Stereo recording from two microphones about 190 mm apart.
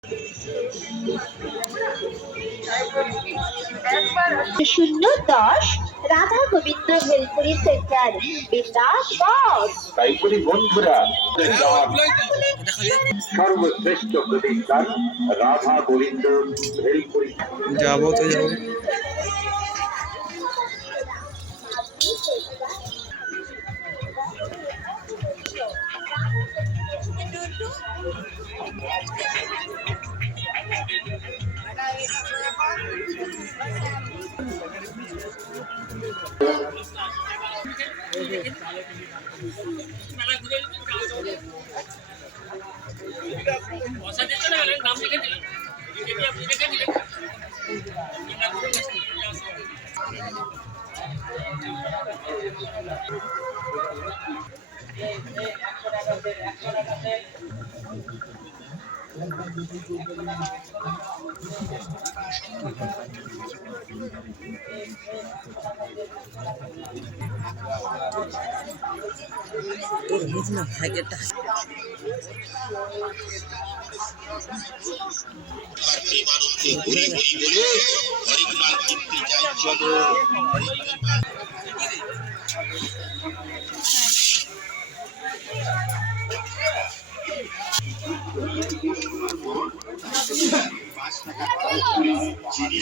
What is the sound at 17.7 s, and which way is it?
Speech, 5° left (ahead or behind).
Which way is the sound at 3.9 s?
5° right (ahead or behind).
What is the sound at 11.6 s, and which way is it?
Speech, 55° left (ahead or behind).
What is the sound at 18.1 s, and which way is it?
Speech, 15° left (ahead or behind).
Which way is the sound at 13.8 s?
40° left (ahead or behind).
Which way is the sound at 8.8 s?
35° left (ahead or behind).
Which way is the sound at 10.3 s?
40° left (ahead or behind).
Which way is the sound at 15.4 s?
35° right (ahead or behind).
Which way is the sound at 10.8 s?
30° left (ahead or behind).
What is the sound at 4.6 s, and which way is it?
A woman's voice, 30° left (ahead or behind).